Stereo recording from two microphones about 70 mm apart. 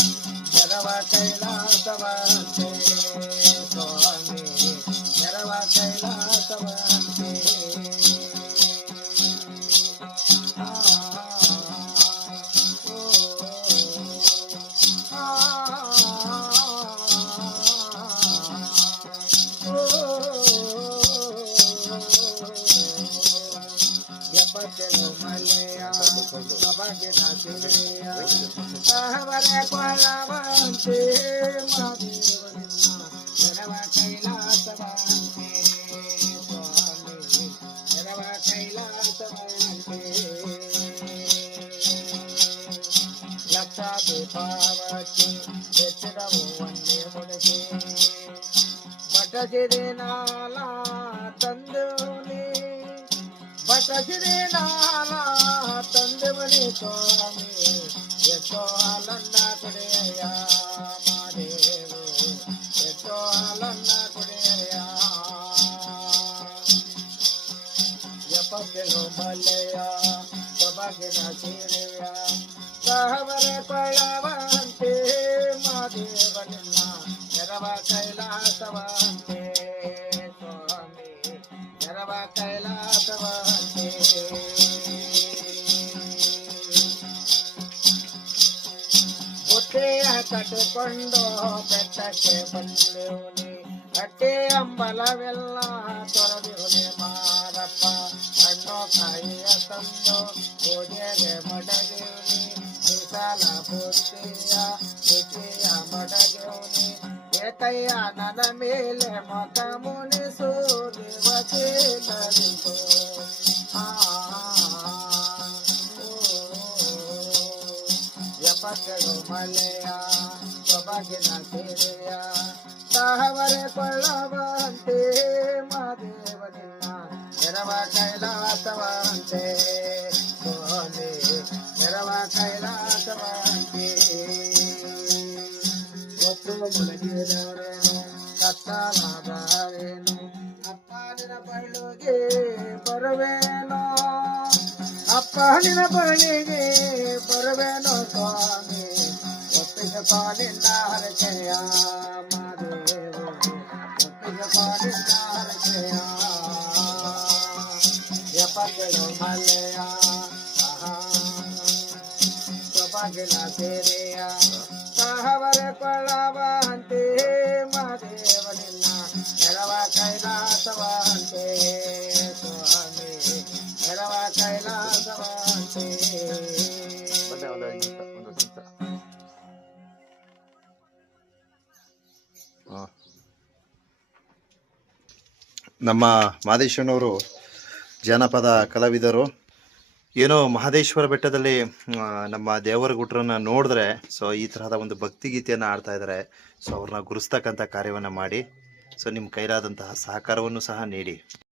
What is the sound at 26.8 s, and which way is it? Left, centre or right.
Music, right.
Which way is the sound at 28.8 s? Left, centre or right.
Centre.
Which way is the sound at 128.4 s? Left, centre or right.
Right.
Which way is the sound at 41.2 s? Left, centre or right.
Centre.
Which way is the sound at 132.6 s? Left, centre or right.
Left.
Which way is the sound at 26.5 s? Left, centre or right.
Right.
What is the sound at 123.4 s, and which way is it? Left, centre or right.
Music, centre.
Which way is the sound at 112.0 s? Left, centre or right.
Centre.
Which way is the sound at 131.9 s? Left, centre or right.
Left.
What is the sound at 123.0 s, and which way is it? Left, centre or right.
Music, centre.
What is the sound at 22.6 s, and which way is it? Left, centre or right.
Music, centre.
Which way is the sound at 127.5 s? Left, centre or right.
Centre.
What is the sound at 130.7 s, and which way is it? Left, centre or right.
Music, centre.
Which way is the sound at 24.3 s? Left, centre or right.
Right.